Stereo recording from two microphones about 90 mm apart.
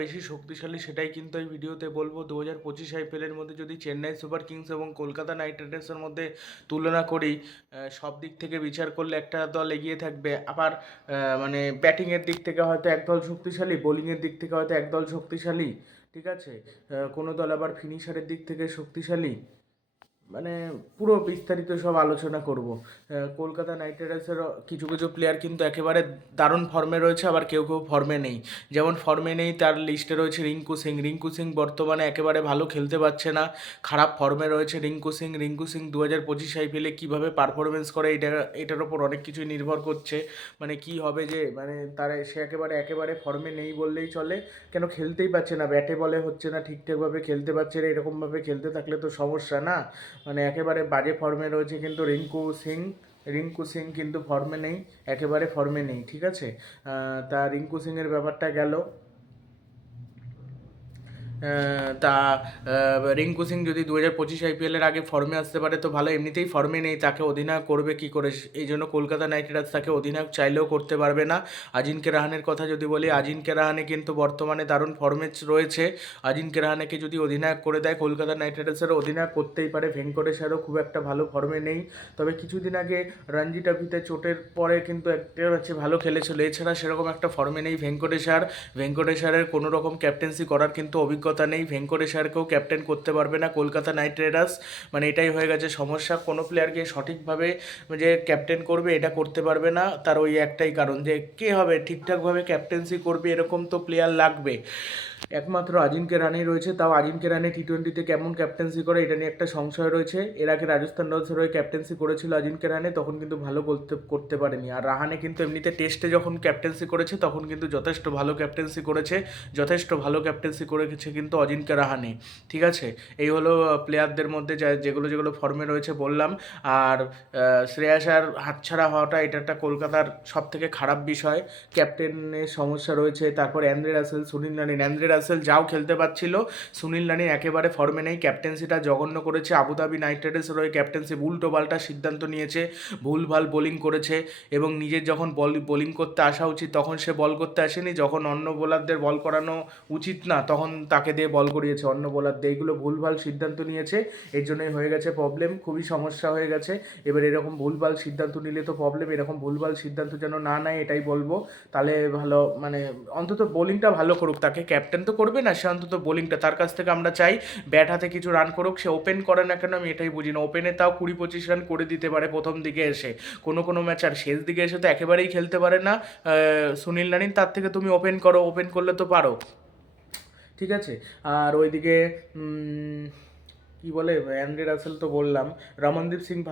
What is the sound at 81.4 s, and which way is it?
A man's voice, 20° right (ahead or behind).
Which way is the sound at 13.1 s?
35° right (ahead or behind).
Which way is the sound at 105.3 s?
35° right (ahead or behind).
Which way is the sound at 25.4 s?
20° right (ahead or behind).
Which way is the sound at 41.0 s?
40° right (ahead or behind).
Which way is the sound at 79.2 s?
25° right (ahead or behind).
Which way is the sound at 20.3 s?
35° right (ahead or behind).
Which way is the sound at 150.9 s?
15° right (ahead or behind).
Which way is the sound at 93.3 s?
5° right (ahead or behind).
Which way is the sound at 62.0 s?
5° right (ahead or behind).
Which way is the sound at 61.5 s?
25° right (ahead or behind).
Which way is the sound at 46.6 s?
40° right (ahead or behind).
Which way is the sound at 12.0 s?
20° right (ahead or behind).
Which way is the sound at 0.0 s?
10° right (ahead or behind).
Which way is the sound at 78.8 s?
40° right (ahead or behind).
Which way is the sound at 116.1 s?
15° right (ahead or behind).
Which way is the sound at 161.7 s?
50° right (ahead or behind).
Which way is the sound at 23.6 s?
40° right (ahead or behind).